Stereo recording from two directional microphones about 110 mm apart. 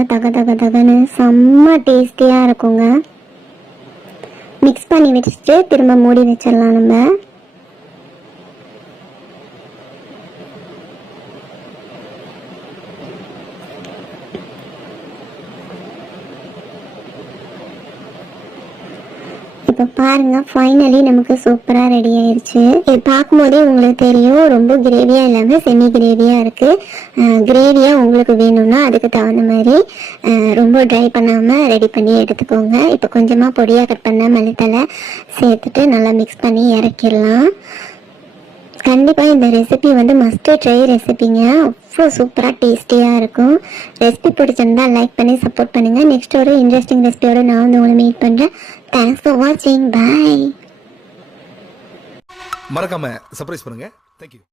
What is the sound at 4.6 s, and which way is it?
A woman's voice, 20° right (ahead or behind).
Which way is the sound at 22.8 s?
35° right (ahead or behind).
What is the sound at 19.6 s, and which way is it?
Speech, 15° right (ahead or behind).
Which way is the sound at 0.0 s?
20° right (ahead or behind).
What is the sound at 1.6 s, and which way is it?
A woman's voice, 20° right (ahead or behind).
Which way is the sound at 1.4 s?
Centre (ahead or behind).